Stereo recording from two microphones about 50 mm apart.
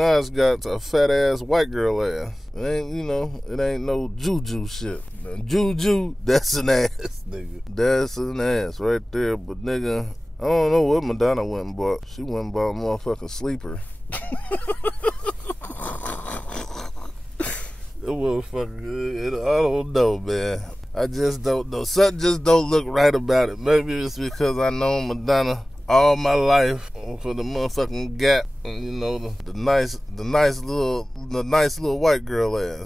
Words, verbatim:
Mine's got a fat ass white girl ass. It ain't, you know, it ain't no juju shit. Now, juju, that's an ass, nigga. That's an ass right there. But nigga, I don't know what Madonna went and bought. She went and bought a motherfucking sleeper. That motherfucker, I don't know, man. I just don't know. Something just don't look right about it. Maybe it's because I know Madonna all my life for the motherfucking Gap, and you know the, the nice, the nice little, the nice little white girl ass.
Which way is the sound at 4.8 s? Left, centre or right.
Left.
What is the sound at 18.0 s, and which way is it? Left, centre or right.
Speech, centre.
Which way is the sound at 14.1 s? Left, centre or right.
Left.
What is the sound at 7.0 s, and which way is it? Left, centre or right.
Speech, centre.